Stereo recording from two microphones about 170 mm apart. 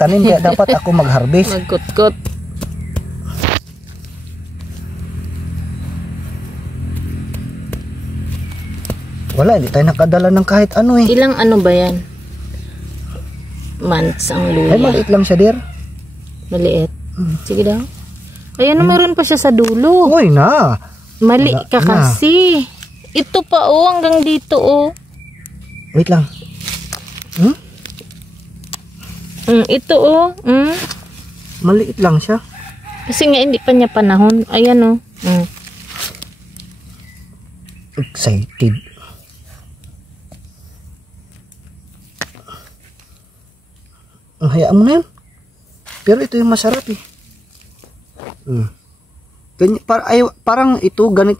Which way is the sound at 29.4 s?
10° right (ahead or behind).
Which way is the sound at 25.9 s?
10° right (ahead or behind).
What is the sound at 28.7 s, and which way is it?
Biting, 35° left (ahead or behind).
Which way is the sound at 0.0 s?
20° right (ahead or behind).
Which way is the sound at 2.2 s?
5° left (ahead or behind).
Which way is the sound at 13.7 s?
10° right (ahead or behind).